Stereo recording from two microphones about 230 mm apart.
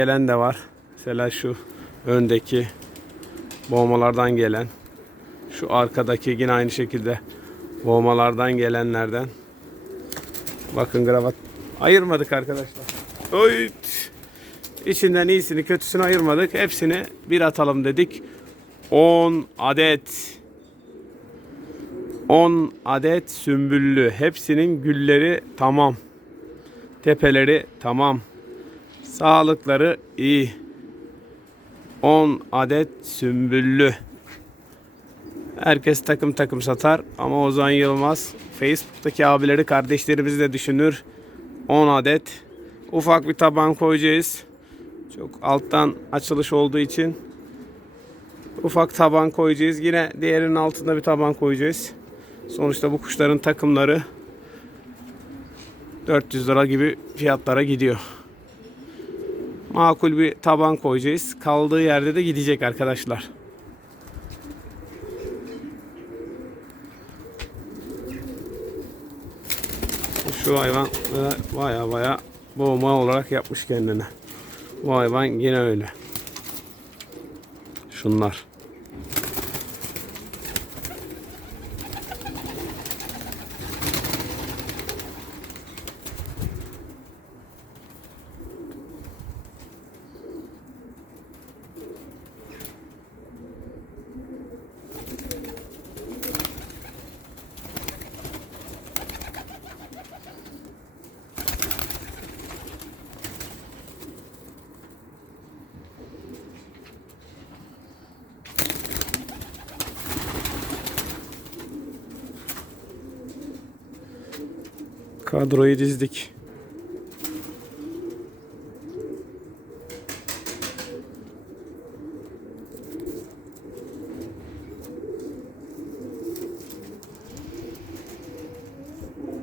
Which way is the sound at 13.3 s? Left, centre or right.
Centre.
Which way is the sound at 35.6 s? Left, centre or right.
Centre.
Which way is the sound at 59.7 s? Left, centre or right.
Centre.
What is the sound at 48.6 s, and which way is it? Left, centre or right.
A man's voice, centre.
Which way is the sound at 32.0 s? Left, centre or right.
Centre.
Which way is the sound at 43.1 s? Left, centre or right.
Centre.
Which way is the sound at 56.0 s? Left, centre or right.
Centre.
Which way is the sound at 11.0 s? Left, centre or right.
Centre.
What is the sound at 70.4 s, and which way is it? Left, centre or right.
Speech, centre.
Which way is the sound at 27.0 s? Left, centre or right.
Centre.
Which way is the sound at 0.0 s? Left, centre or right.
Centre.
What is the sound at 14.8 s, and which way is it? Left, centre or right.
Speech, centre.